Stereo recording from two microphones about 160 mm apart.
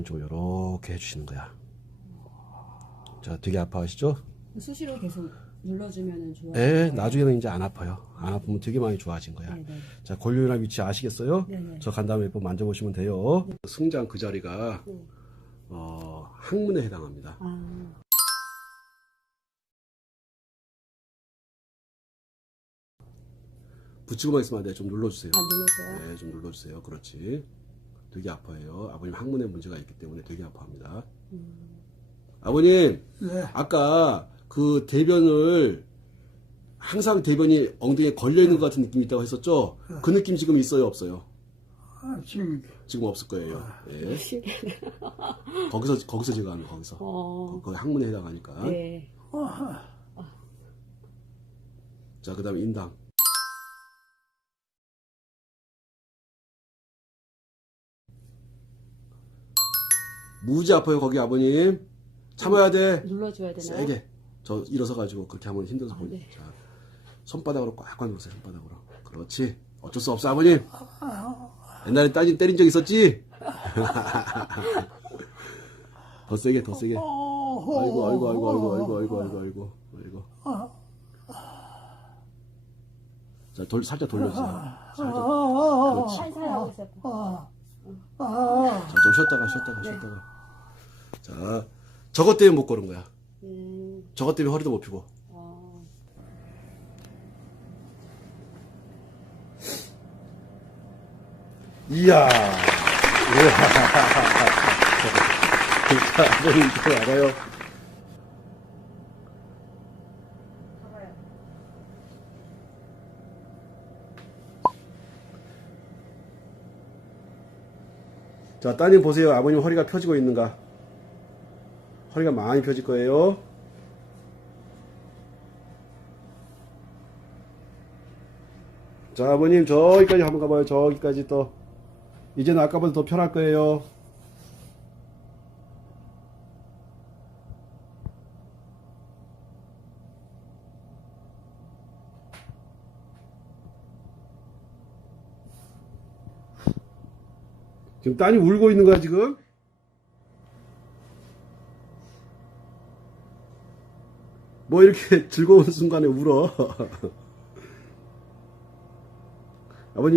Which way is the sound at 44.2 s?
55° right (ahead or behind).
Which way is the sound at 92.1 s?
5° left (ahead or behind).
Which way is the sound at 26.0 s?
20° left (ahead or behind).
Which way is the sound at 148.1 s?
10° right (ahead or behind).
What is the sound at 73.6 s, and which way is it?
Snicker, 25° left (ahead or behind).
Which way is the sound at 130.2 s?
15° right (ahead or behind).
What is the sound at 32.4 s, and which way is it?
Speech, 25° left (ahead or behind).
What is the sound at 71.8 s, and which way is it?
A man's voice, 25° left (ahead or behind).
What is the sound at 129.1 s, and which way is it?
Speech, 15° left (ahead or behind).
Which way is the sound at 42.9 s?
30° left (ahead or behind).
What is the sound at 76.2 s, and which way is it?
A man's voice, 30° left (ahead or behind).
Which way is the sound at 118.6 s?
15° left (ahead or behind).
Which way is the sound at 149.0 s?
5° left (ahead or behind).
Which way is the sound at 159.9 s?
10° left (ahead or behind).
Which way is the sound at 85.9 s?
30° left (ahead or behind).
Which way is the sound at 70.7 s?
Centre (ahead or behind).